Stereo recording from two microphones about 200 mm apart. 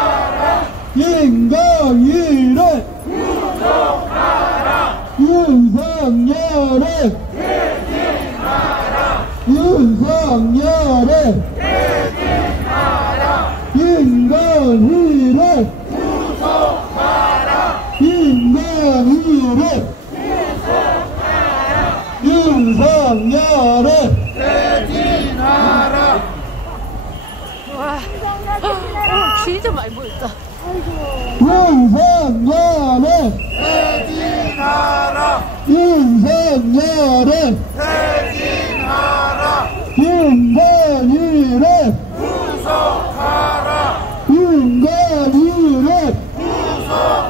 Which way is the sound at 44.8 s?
45° left (ahead or behind).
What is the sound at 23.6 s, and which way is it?
Speech, 35° left (ahead or behind).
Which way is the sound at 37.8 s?
15° left (ahead or behind).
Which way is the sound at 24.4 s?
60° left (ahead or behind).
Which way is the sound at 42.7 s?
10° left (ahead or behind).